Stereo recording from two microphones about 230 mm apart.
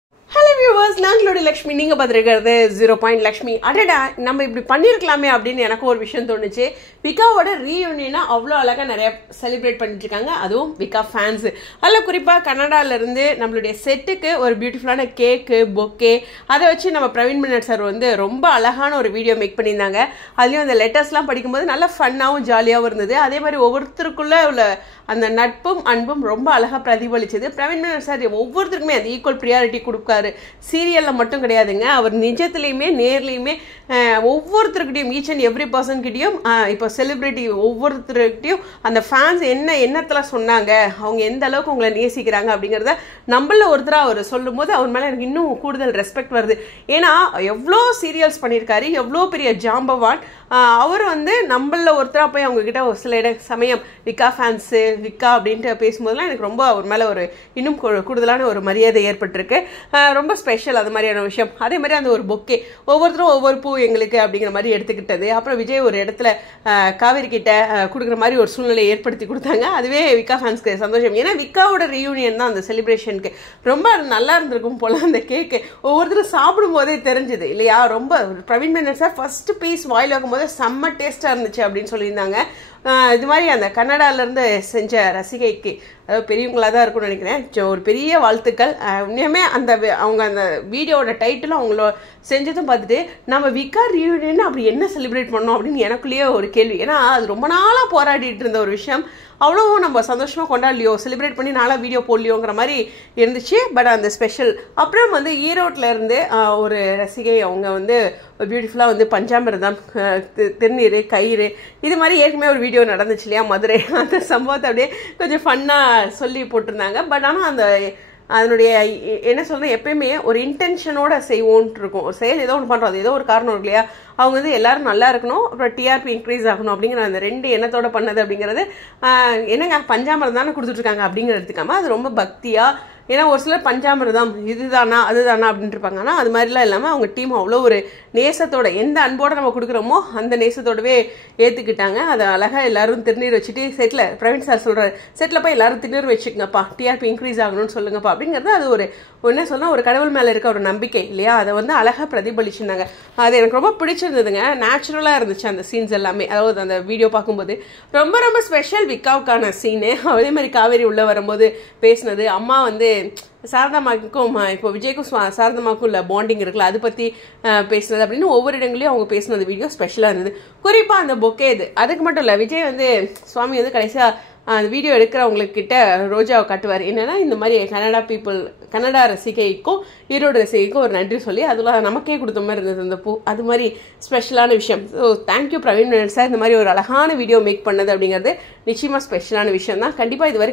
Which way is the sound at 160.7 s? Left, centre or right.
Centre.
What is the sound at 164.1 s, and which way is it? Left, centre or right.
Speech, centre.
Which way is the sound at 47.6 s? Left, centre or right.
Centre.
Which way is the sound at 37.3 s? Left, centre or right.
Centre.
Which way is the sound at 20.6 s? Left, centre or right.
Centre.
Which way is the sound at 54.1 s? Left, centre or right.
Centre.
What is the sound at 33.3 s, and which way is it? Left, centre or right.
A woman's voice, centre.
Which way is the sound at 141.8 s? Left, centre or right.
Centre.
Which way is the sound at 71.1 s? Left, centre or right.
Centre.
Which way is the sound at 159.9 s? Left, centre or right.
Left.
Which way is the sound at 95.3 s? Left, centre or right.
Centre.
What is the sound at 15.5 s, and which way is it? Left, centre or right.
A woman's voice, left.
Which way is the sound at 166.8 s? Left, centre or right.
Left.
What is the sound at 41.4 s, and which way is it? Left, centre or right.
A woman's voice, centre.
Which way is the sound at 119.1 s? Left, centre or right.
Centre.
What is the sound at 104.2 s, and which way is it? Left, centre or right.
A woman's voice, centre.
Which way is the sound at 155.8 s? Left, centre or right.
Centre.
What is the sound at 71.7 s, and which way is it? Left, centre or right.
Speech, centre.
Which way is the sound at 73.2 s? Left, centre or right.
Centre.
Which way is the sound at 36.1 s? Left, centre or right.
Centre.